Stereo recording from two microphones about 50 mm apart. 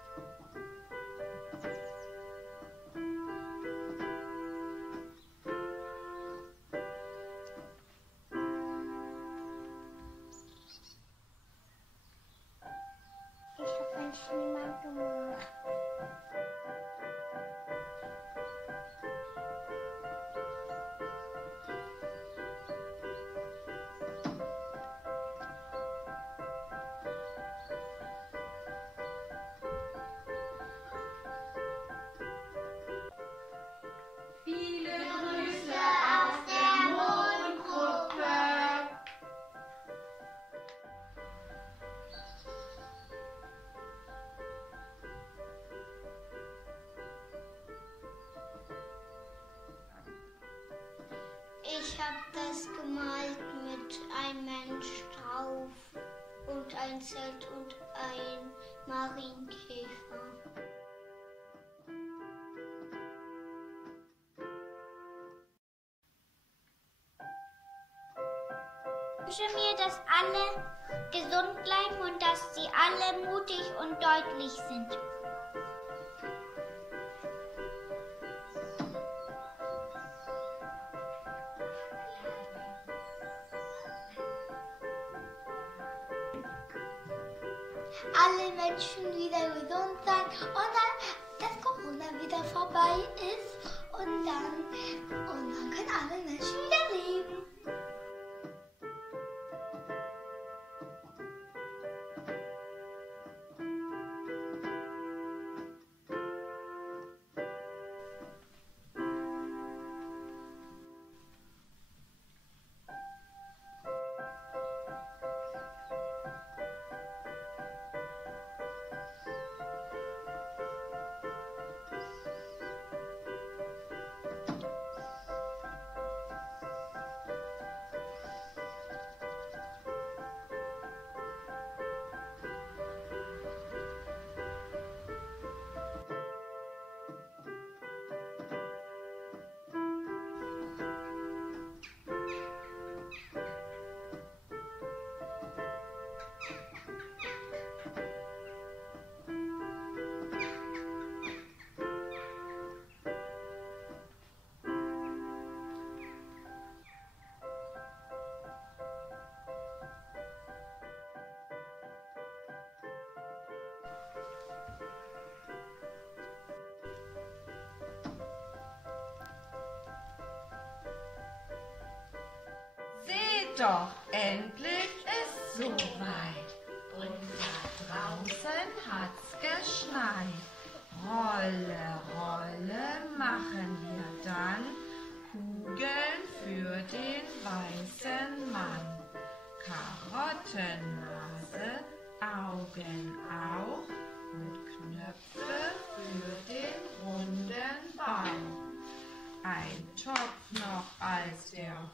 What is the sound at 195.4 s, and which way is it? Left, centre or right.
Music, centre.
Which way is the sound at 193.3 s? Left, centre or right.
Centre.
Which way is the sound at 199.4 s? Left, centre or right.
Centre.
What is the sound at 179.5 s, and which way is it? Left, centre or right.
Music, left.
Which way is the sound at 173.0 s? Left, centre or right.
Left.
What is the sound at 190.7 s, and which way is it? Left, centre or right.
Speech, centre.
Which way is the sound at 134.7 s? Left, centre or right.
Centre.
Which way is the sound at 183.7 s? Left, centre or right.
Centre.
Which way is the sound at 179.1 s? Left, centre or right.
Centre.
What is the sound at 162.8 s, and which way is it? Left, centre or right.
Music, centre.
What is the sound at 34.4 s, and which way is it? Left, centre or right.
Child singing, centre.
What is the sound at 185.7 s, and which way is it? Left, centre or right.
Music, centre.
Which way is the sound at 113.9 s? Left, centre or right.
Centre.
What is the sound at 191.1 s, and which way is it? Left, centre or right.
Music, centre.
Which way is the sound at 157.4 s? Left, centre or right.
Centre.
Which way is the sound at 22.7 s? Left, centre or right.
Centre.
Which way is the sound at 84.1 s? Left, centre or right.
Centre.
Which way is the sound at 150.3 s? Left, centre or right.
Centre.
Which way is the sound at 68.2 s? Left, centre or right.
Centre.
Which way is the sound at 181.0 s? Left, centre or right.
Centre.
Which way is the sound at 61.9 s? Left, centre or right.
Centre.